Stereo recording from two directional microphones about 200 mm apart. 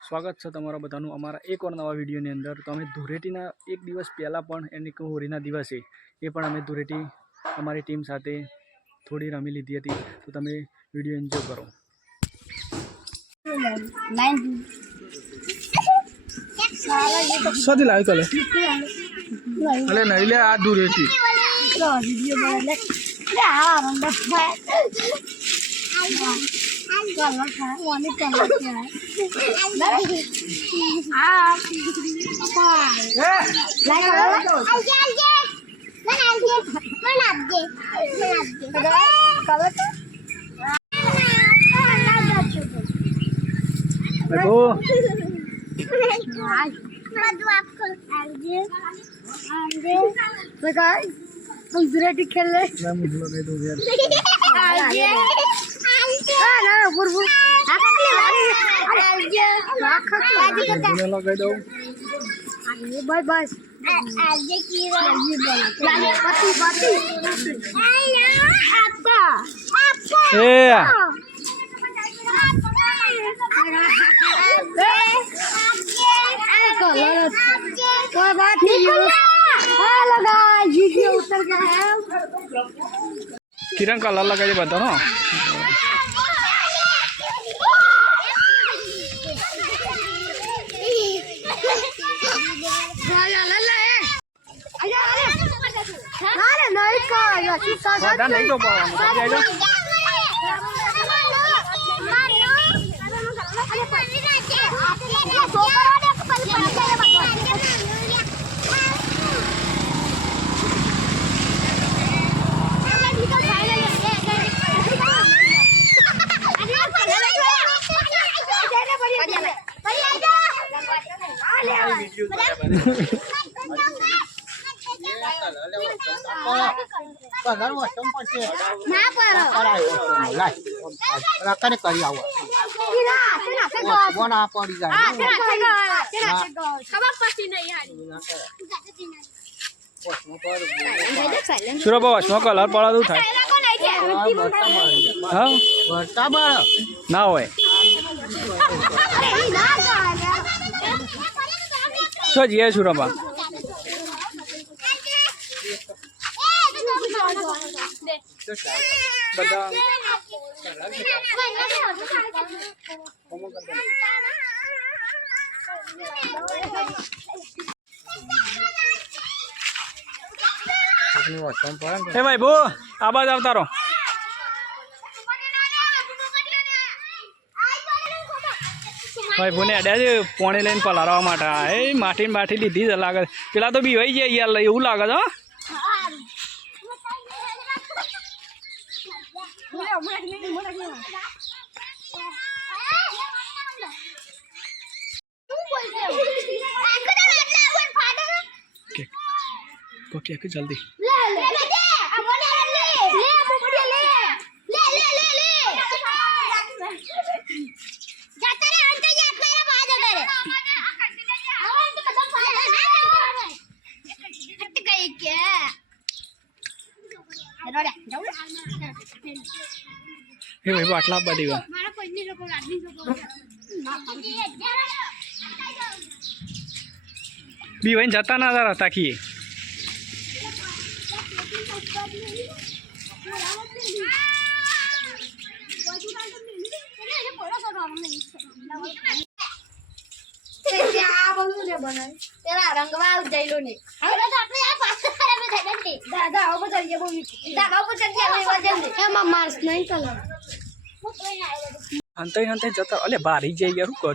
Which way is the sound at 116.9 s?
45° right (ahead or behind).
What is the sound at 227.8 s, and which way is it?
Speech, 5° left (ahead or behind).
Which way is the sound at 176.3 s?
65° left (ahead or behind).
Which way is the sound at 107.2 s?
45° left (ahead or behind).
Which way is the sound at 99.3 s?
20° right (ahead or behind).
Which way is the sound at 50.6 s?
15° left (ahead or behind).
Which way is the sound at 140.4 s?
45° left (ahead or behind).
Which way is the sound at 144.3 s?
45° left (ahead or behind).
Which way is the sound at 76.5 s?
40° left (ahead or behind).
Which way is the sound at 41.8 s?
25° left (ahead or behind).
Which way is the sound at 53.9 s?
35° left (ahead or behind).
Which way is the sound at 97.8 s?
15° left (ahead or behind).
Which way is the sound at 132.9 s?
10° left (ahead or behind).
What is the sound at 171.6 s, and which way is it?
Speech, 25° left (ahead or behind).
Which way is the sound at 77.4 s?
15° left (ahead or behind).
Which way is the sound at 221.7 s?
25° left (ahead or behind).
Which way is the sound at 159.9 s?
40° left (ahead or behind).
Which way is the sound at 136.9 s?
60° left (ahead or behind).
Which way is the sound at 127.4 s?
15° left (ahead or behind).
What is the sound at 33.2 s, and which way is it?
Speech, centre (ahead or behind).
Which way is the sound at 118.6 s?
25° left (ahead or behind).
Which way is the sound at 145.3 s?
5° right (ahead or behind).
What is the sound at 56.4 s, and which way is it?
A child's voice, 5° left (ahead or behind).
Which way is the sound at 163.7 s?
35° left (ahead or behind).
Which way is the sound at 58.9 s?
45° left (ahead or behind).